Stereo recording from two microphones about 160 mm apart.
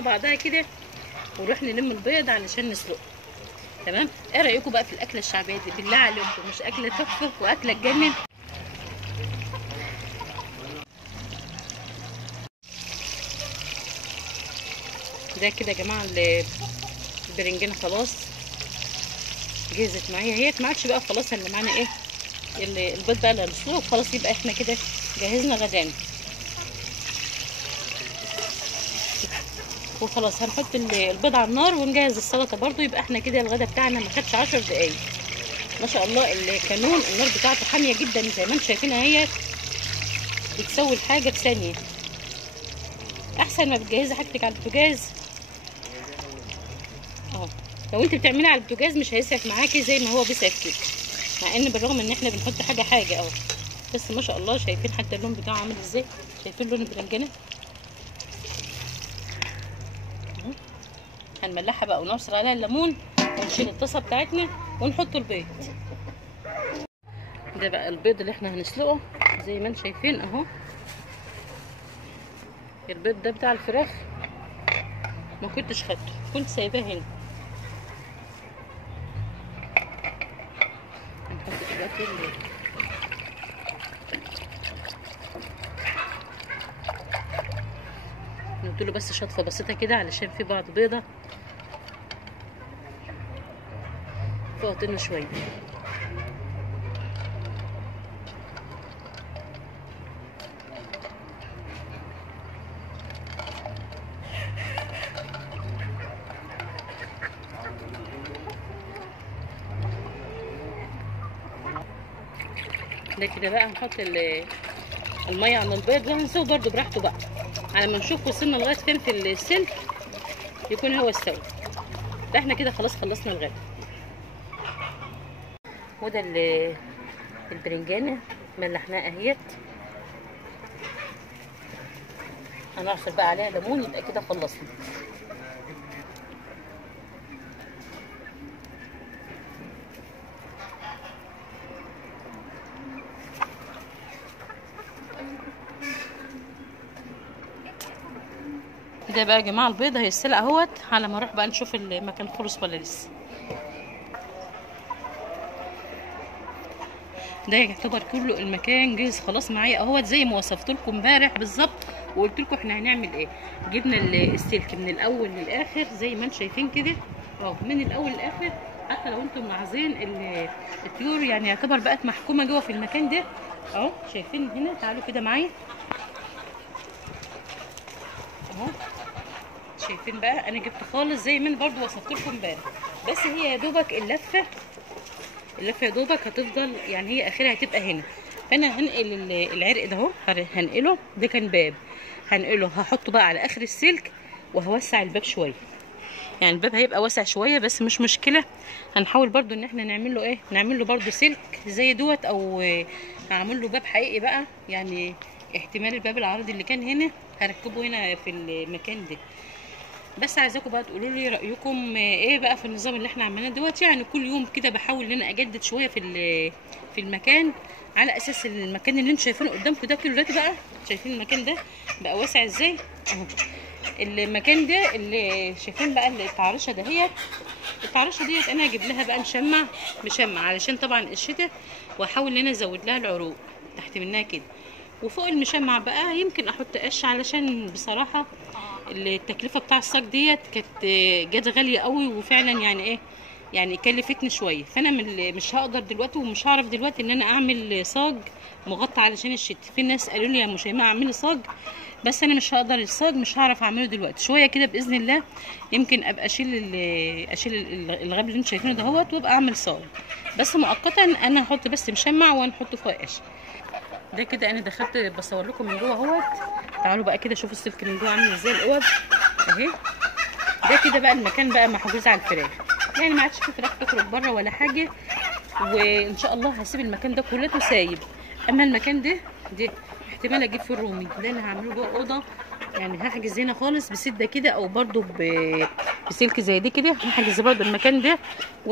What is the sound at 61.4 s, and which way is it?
Speech, 45° left (ahead or behind).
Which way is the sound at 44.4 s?
50° left (ahead or behind).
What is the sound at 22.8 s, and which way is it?
Speech, 50° left (ahead or behind).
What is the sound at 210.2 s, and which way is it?
Speech, 65° left (ahead or behind).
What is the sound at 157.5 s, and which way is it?
Speech, 60° left (ahead or behind).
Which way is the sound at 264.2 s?
90° right.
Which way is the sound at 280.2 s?
90° right.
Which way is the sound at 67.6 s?
60° left (ahead or behind).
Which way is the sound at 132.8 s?
30° left (ahead or behind).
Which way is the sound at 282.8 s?
60° right (ahead or behind).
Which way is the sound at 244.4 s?
55° left (ahead or behind).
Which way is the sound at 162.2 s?
75° left (ahead or behind).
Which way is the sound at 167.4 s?
70° left (ahead or behind).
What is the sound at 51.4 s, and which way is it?
Speech, 50° left (ahead or behind).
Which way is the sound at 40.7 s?
50° left (ahead or behind).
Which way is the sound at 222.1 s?
60° left (ahead or behind).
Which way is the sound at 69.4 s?
65° left (ahead or behind).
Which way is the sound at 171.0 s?
65° left (ahead or behind).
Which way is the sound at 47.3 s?
50° left (ahead or behind).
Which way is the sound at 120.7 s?
60° left (ahead or behind).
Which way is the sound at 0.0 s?
65° left (ahead or behind).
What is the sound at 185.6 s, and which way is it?
A woman's voice, 70° left (ahead or behind).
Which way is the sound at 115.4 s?
65° left (ahead or behind).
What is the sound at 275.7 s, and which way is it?
Speech, 90° right.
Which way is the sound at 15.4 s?
55° left (ahead or behind).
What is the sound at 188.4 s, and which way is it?
A woman's voice, 45° left (ahead or behind).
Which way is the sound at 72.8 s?
60° left (ahead or behind).